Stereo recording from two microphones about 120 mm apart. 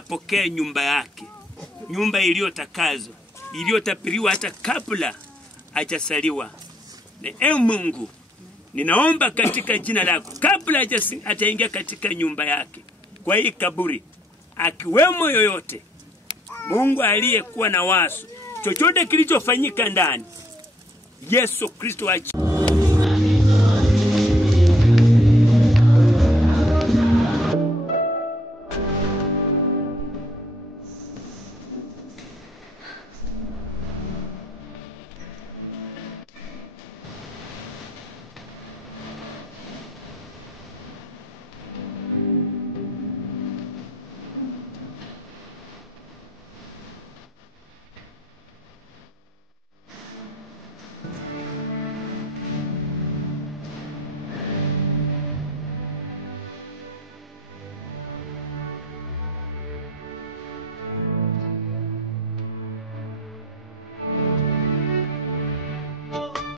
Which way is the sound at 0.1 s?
Centre (ahead or behind).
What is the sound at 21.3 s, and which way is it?
A man's voice, 20° left (ahead or behind).